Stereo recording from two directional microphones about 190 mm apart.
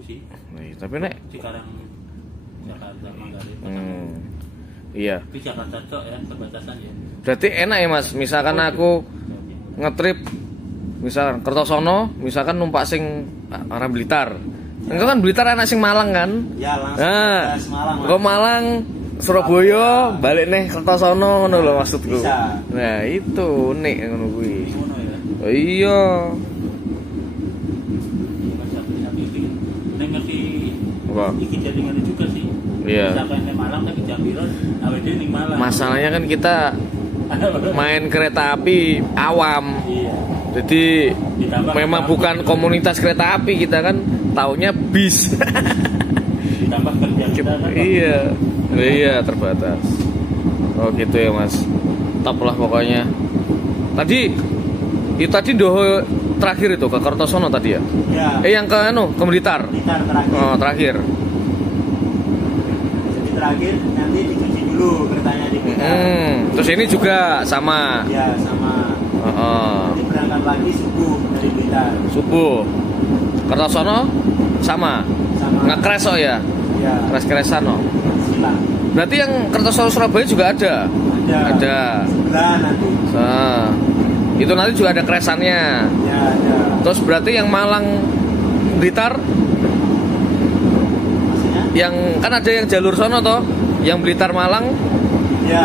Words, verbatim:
Si. Nih, tapi nek Cikarang Jakarta Manggarai. Hmm. Iya. Di Jakarta cok ya, perbatasan ya. Berarti enak ya Mas, misalkan oh, aku ngetrip misalkan Kertosono, misalkan numpak sing arah Blitar. Ya. Itu kan Blitar anak sing Malang kan? Ya, langsung nah, Malang. Kok Malang, Surabaya, balik nih Kertosono ngono lho maksudku. Bisa. Nah, itu unik ngono kuwi. Ngono ya. Oh iya. Nek ngerti iki jaringan juga sih. Iya. Sampai Malang tapi Jambiron, awet ning Malang. Masalahnya kan kita main kereta api awam. Iya. Jadi ditambah memang bukan komunitas kereta api, kita kan taunya bis. Ditambah kerja kita kan. Iya. Iya, terbatas. Oh gitu ya Mas. Top lah pokoknya. Tadi itu tadi doho terakhir itu ke Kertosono tadi ya? Ya. Eh yang ke anu, ke Blitar. Blitar terakhir. Oh, terakhir. Jadi terakhir nanti dicuci dulu keretanya di Blitar. Hmm. Terus ini juga sama. Ya, sama. Oh, oh. Jadi berangkat lagi subuh dari Blitar. Subuh. Kertosono sama. Sama. Nge-crash oh ya? Ya. Crash-crashan oh. Silang. Berarti yang Kertosono Surabaya juga ada? Ada. Ada. Sebelah nanti. Nah. Itu nanti juga ada kresannya. Ya, ada. Terus berarti yang Malang Blitar? Maksudnya? Yang kan ada yang jalur sono toh, yang Blitar Malang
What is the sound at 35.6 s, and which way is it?
Speech, 5° right (ahead or behind).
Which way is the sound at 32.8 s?
5° right (ahead or behind).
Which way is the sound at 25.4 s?
5° left (ahead or behind).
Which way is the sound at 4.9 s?
Centre (ahead or behind).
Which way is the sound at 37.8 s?
5° right (ahead or behind).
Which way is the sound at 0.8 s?
Centre (ahead or behind).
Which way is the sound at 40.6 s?
Centre (ahead or behind).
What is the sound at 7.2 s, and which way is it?
Speech, centre (ahead or behind).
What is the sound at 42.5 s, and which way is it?
Speech, 5° left (ahead or behind).